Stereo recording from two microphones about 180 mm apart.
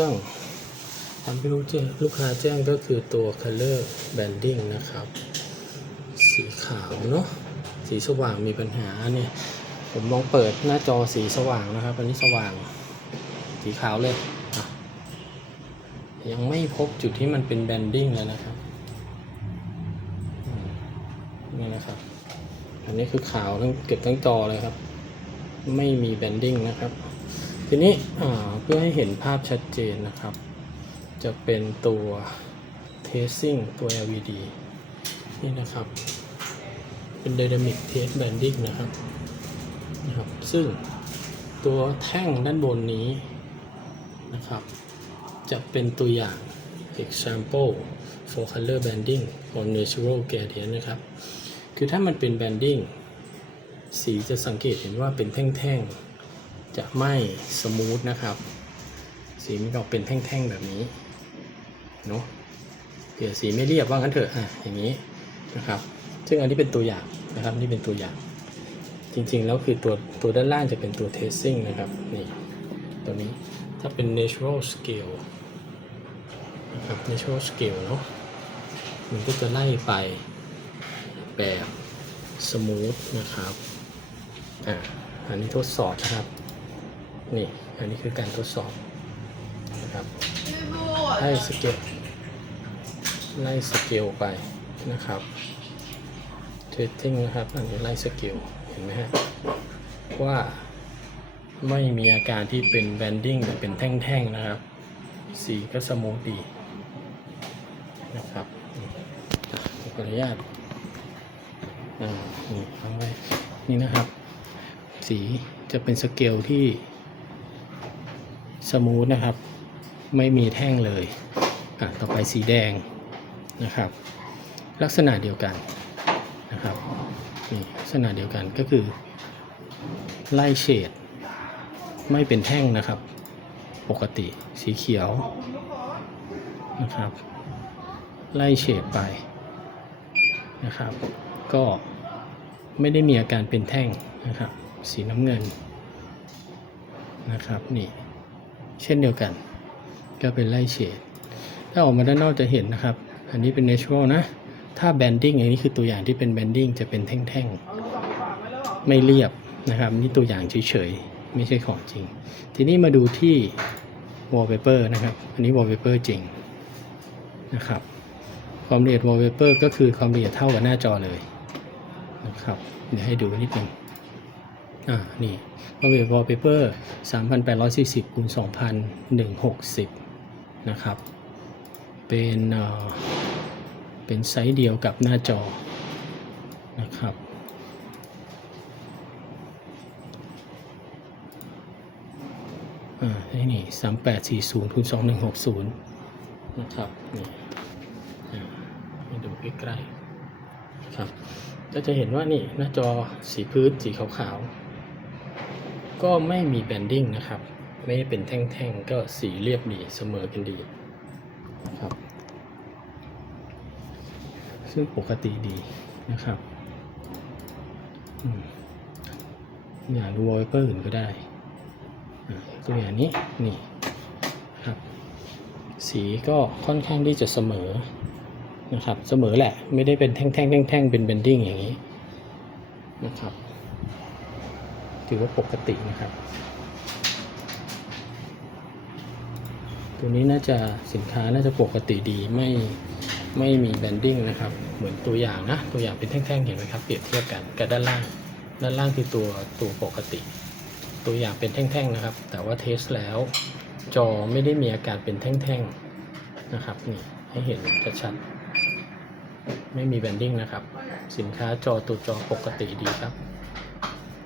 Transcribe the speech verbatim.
ความที่ลูกค้าแจ้งก็คือตัว color banding นะครับสีขาวเนาะสีสว่างมีปัญหาเนี่ยผมลองเปิดหน้าจอสีสว่างนะครับอันนี้สว่างสีขาวเลยยังไม่พบจุดที่มันเป็น banding เลยนะครับนี่นะครับอันนี้คือขาวทั้งเก็บทั้งจอเลยครับไม่มี banding นะครับทีนี้เพื่อให้เห็นภาพชัดเจนนะครับจะเป็นตัว tracing ตัว แอล อี ดี นี่นะครับเป็น dynamic trace banding นะครับนะครับซึ่งตัวแท่งด้านบนนี้นะครับจะเป็นตัวอย่าง example for color banding on natural gradient นะครับคือถ้ามันเป็น banding สีจะสังเกตเห็นว่าเป็นแท่งๆจะไม่สมูทนะครับสีมันออกเป็นแท่งๆแบบนี้เนาะเดี๋ยวสีไม่เรียบว่างั้นเถอะอ่ะอย่างนี้นะครับซึ่งอันนี้เป็นตัวอย่างนะครับนี่เป็นตัวอย่างจริงๆแล้วคือตัวตัวด้านล่างจะเป็นตัว tracing นะครับนี่ตัวนี้ถ้าเป็น natural scale นะครับ natural scale เนาะมันก็จะไล่ไปแบบ smooth นะครับอ่ะอันนี้ทดสอบนะครับนี่อันนี้คือการทดสอบนะครับไล่สเกลไล่สเกลไปนะครับ tracing นะครับอันนี้ไล่สเกลเห็นไหมฮะว่าไม่มีอาการที่เป็น banding แต่เป็นแท่งๆนะครับสีก็สมูทดีนะครับขออนุญาตอ่านี่ฟังไว้นี่นะครับสีจะเป็นสเกลที่สมูทนะครับไม่มีแท่งเลยอ่ะต่อไปสีแดงนะครับลักษณะเดียวกันนะครับนี่ลักษณะเดียวกันก็คือไล่เฉดไม่เป็นแท่งนะครับปกติสีเขียวนะครับไล่เฉดไปนะครับก็ไม่ได้มีอาการเป็นแท่งนะครับสีน้ำเงินนะครับนี่เช่นเดียวกันก็เป็นไล่เฉดถ้าออกมาด้านนอกจะเห็นนะครับอันนี้เป็น natural นะถ้า banding อันนี้คือตัวอย่างที่เป็น banding จะเป็นแท่งๆไม่เรียบนะครับนี่ตัวอย่างเฉยๆไม่ใช่ของจริงทีนี้มาดูที่ wallpaper นะครับอันนี้ wallpaper จริงนะครับความละเอียด wallpaper ก็คือความละเอียดเท่ากับหน้าจอเลยนะครับเดี๋ยวให้ดูนิดนึงอ่านี่ความละเอียด wallpaper สามพันแปดร้อยสี่สิบ คูณ สองพันหนึ่งร้อยหกสิบนะครับเป็นเอ่อเป็นไซส์เดียวกับหน้าจอนะครับอ่านี่สามแปดสี่ศูนย์ คูณ สองหนึ่งหกศูนย์นะครับนี่ให้ดูใกล้ๆครับก็จะเห็นว่านี่หน้าจอสีพื้นสีขาวๆก็ไม่มี banding นะครับไม่เป็นแท่งๆก็สีเรียบดีเสมอกันดีนะครับซึ่งปกติดีนะครับอยากดู wallpaper อื่นก็ได้ตัวอย่างนี้นี่ครับสีก็ค่อนข้างที่จะเสมอนะครับเสมอแหละไม่ได้เป็นแท่งๆแท่งๆเป็น banding อย่างนี้นะครับถือว่าปกตินะครับตัวนี้น่าจะสินค้าน่าจะปกติดีไม่ไม่มี banding นะครับเหมือนตัวอย่างนะตัวอย่างเป็นแท่งๆเห็นไหมครับเปรียบเทียบกันกับด้านล่างด้านล่างคือตัวตัวปกติตัวอย่างเป็นแท่งๆนะครับแต่ว่าเทสแล้วจอไม่ได้มีอาการเป็นแท่งๆนะครับนี่ให้เห็นชัดๆไม่มี banding นะครับสินค้าจอตัวจอปกติดีครับ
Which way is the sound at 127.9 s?
60° left (ahead or behind).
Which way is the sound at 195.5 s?
40° left (ahead or behind).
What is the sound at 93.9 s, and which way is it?
Speech, 20° left (ahead or behind).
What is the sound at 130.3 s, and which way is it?
Speech, 65° left (ahead or behind).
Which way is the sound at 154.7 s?
65° left (ahead or behind).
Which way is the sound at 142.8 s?
75° left (ahead or behind).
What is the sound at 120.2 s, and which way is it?
Speech, 65° left (ahead or behind).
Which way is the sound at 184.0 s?
60° left (ahead or behind).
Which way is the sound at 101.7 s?
15° left (ahead or behind).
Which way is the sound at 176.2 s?
65° left (ahead or behind).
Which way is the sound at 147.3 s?
65° left (ahead or behind).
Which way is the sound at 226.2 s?
40° left (ahead or behind).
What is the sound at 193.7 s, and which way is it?
Speech, 60° left (ahead or behind).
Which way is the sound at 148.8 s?
50° left (ahead or behind).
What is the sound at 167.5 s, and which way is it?
Speech, 65° left (ahead or behind).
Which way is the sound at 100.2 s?
20° left (ahead or behind).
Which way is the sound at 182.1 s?
65° left (ahead or behind).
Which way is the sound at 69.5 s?
15° left (ahead or behind).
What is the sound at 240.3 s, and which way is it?
A man's voice, 55° left (ahead or behind).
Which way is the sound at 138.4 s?
70° left (ahead or behind).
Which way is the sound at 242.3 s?
30° left (ahead or behind).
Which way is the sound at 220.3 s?
65° left (ahead or behind).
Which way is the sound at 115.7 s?
55° left (ahead or behind).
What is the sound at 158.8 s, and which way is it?
Speech, 60° left (ahead or behind).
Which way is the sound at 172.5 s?
65° left (ahead or behind).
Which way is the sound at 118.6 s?
50° left (ahead or behind).